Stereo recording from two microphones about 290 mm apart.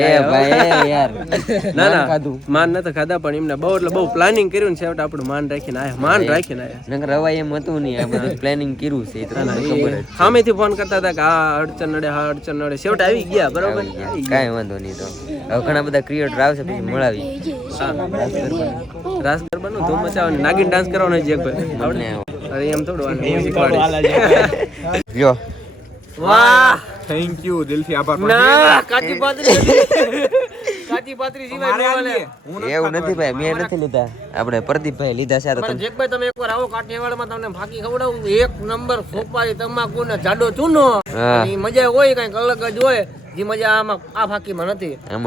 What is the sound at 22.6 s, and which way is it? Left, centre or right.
Speech, centre.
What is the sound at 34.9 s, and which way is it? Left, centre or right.
Speech, centre.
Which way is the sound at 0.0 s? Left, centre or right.
Centre.